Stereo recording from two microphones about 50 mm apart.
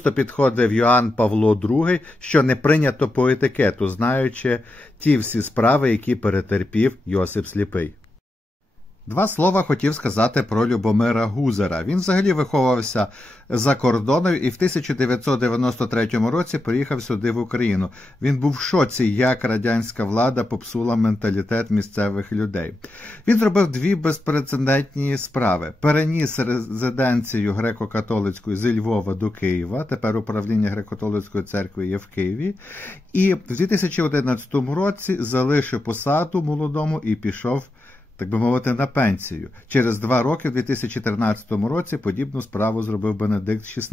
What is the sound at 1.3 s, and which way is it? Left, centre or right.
Speech, left.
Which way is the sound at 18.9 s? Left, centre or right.
Left.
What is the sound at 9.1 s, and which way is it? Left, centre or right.
Speech, left.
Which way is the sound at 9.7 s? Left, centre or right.
Left.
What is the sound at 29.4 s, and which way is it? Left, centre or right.
Speech, left.